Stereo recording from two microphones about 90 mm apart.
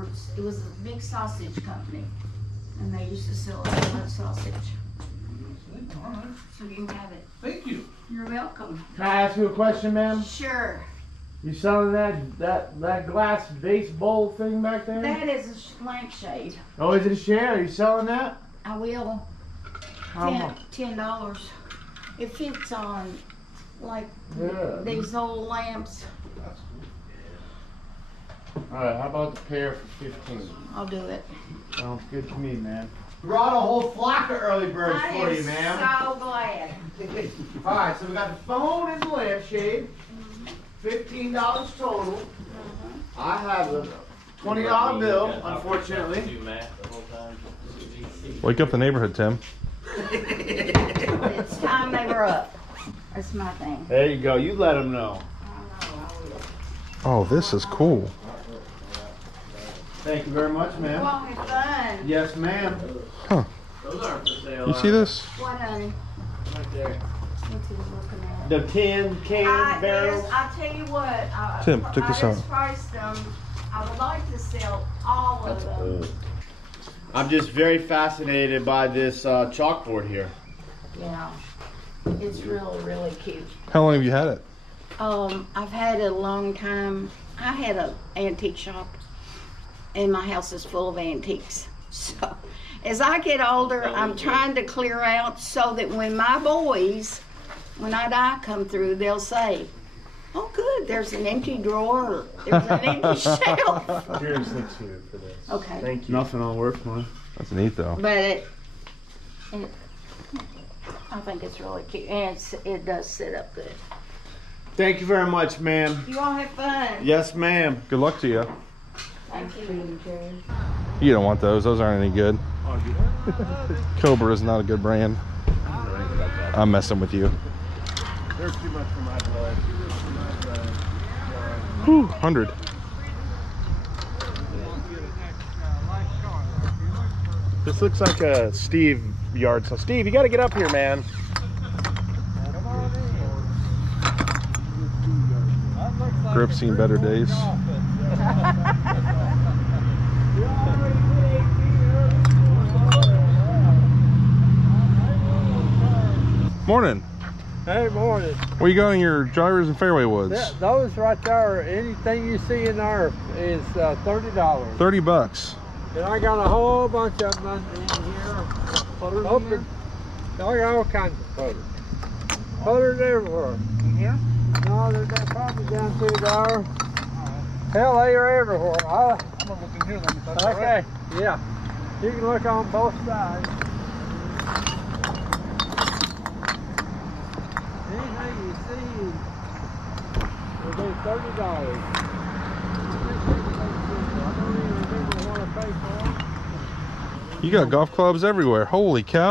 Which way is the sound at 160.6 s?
20° right (ahead or behind).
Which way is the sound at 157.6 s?
20° right (ahead or behind).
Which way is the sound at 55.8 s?
Centre (ahead or behind).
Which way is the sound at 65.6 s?
10° right (ahead or behind).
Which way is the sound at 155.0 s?
10° right (ahead or behind).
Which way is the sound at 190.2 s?
15° right (ahead or behind).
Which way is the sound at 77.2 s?
25° right (ahead or behind).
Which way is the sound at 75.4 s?
25° right (ahead or behind).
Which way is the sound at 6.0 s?
15° right (ahead or behind).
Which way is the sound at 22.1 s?
5° right (ahead or behind).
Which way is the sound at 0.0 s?
5° right (ahead or behind).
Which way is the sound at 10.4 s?
10° right (ahead or behind).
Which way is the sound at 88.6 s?
10° right (ahead or behind).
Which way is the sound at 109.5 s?
10° right (ahead or behind).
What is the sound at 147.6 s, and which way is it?
Vehicle, 10° right (ahead or behind).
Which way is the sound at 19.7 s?
10° right (ahead or behind).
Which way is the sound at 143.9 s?
15° right (ahead or behind).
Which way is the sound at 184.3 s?
15° right (ahead or behind).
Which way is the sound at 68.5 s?
20° right (ahead or behind).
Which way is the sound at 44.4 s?
10° right (ahead or behind).